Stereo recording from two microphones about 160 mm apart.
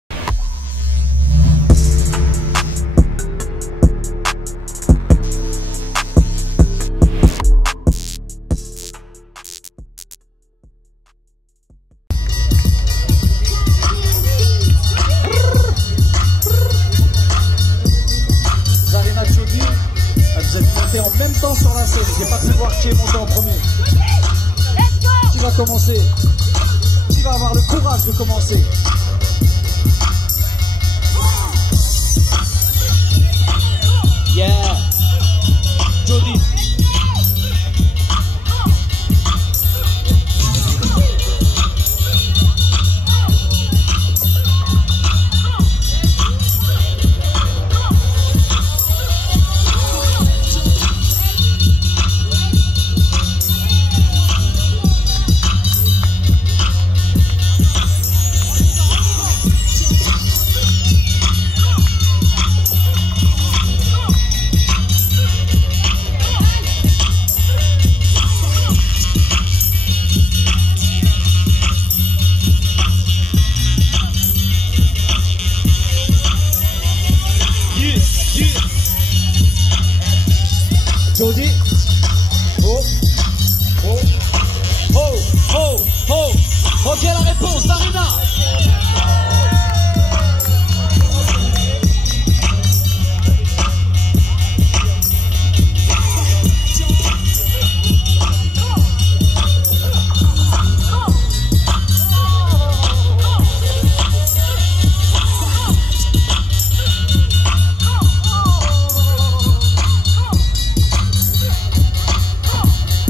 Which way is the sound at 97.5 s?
50° right (ahead or behind).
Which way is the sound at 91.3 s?
45° right (ahead or behind).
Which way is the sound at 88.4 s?
40° left (ahead or behind).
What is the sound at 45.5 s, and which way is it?
Music, 40° left (ahead or behind).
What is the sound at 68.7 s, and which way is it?
Music, 15° left (ahead or behind).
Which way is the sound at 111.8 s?
25° left (ahead or behind).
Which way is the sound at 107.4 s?
10° left (ahead or behind).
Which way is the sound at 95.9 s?
55° right (ahead or behind).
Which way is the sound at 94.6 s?
55° right (ahead or behind).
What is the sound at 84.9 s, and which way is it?
Music, 40° left (ahead or behind).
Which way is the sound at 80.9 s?
25° right (ahead or behind).